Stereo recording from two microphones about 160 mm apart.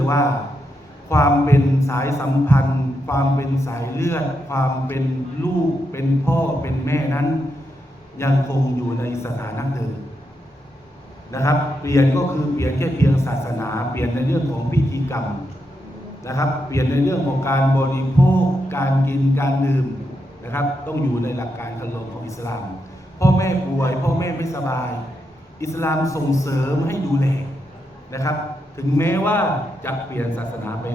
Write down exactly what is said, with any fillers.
ว่าความเป็นสายสัมพันธ์ความเป็นสายเลือดความเป็นลูกเป็นพ่อเป็นแม่นั้นยังคงอยู่ในสถานะเดิมนะครับเปลี่ยนก็คือเปลี่ยนแค่เพียงศาสนาเปลี่ยนในเรื่องของพิธีกรรมนะครับเปลี่ยนในเรื่องของการบริโภคการกินการดื่มนะครับต้องอยู่ในหลักการคัลลอฮ์ของอิสลามพ่อแม่ป่วยพ่อแม่ไม่สบายอิสลามส่งเสริมให้ดูแลนะครับถึงแม้ว่าจะเปลี่ยนศาสนาไป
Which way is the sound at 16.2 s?
20° left (ahead or behind).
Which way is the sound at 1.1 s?
15° left (ahead or behind).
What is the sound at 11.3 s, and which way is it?
A man's voice, 20° left (ahead or behind).